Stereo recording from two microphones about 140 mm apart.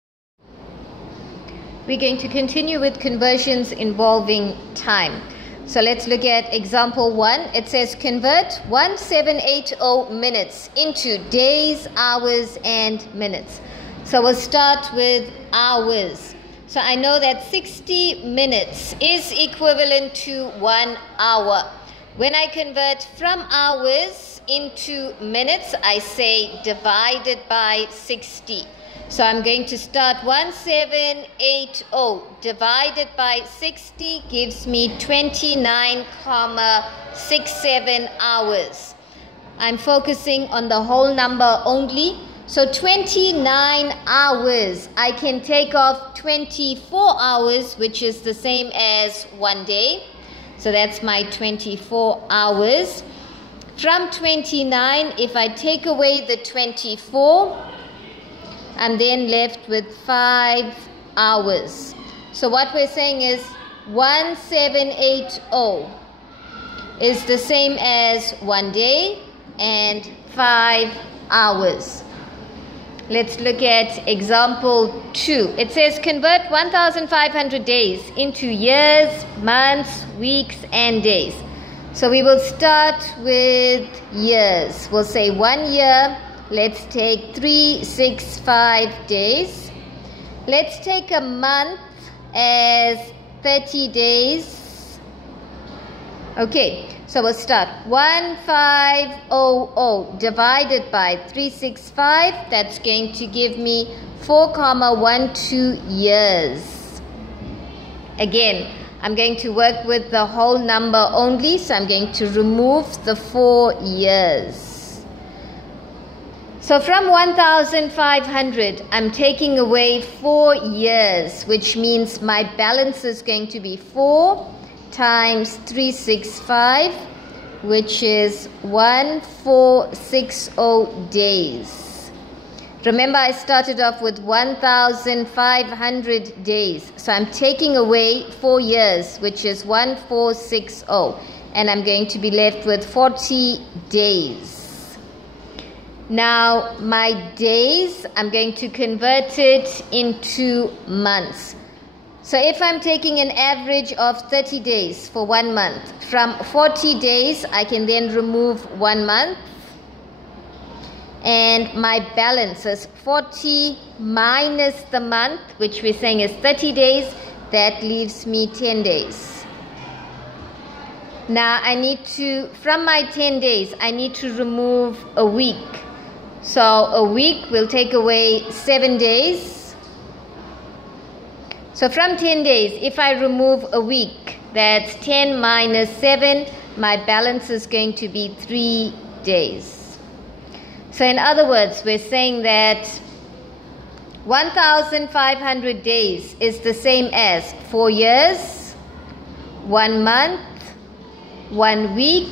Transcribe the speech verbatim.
We're going to continue with conversions involving time. So let's look at example one. It says convert one seven eight zero minutes into days, hours, and minutes. So we'll start with hours. So I know that sixty minutes is equivalent to one hour. When I convert from hours into minutes, I say divided by sixty. So I'm going to start one seven eight zero divided by sixty gives me twenty-nine point six seven hours. I'm focusing on the whole number only. So twenty-nine hours. I can take off twenty-four hours, which is the same as one day. So that's my twenty-four hours. From twenty-nine, if I take away the twenty-four, I'm then left with five hours. So what we're saying is one seven eight zero is the same as one day and five hours. Let's look at example two. It says convert one thousand five hundred days into years, months, weeks, and days. So we will start with years. We'll say one year. Let's take three sixty-five days. Let's take a month as thirty days. Okay, so we'll start one five zero zero divided by three sixty-five. That's going to give me four point one two years. Again, I'm going to work with the whole number only, so I'm going to remove the four years. So from one thousand five hundred, I'm taking away four years, which means my balance is going to be four times three sixty-five, which is one four six zero days. Remember, I started off with one thousand five hundred days. So I'm taking away four years, which is one four six zero. And I'm going to be left with forty days. Now, my days, I'm going to convert it into months. So if I'm taking an average of thirty days for one month, from forty days, I can then remove one month. And my balance is forty minus the month, which we're saying is thirty days. That leaves me ten days. Now, I need to, from my ten days, I need to remove a week. So a week will take away seven days. So from ten days, if I remove a week, that's ten minus seven. My balance is going to be three days. So in other words, we're saying that one thousand five hundred days is the same as four years, one month, one week,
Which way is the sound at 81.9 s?
20° left (ahead or behind).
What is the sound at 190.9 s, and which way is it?
A woman's voice, 15° left (ahead or behind).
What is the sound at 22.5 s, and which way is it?
A woman's voice, 50° left (ahead or behind).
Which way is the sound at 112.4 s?
30° left (ahead or behind).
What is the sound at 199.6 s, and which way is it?
A woman's voice, 20° left (ahead or behind).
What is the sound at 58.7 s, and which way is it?
A woman's voice, 30° left (ahead or behind).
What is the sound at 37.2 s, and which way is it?
A woman's voice, 50° left (ahead or behind).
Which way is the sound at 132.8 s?
20° left (ahead or behind).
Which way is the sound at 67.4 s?
35° left (ahead or behind).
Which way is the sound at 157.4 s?
25° left (ahead or behind).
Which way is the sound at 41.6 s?
35° left (ahead or behind).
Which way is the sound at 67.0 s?
35° left (ahead or behind).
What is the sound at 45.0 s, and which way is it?
A woman's voice, 20° left (ahead or behind).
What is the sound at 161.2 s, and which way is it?
A woman's voice, 25° left (ahead or behind).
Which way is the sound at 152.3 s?
25° left (ahead or behind).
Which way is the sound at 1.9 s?
15° left (ahead or behind).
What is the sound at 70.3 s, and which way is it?
A woman's voice, 15° left (ahead or behind).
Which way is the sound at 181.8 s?
20° left (ahead or behind).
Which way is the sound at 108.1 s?
15° left (ahead or behind).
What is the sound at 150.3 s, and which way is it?
Speech, 35° left (ahead or behind).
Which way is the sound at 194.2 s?
20° left (ahead or behind).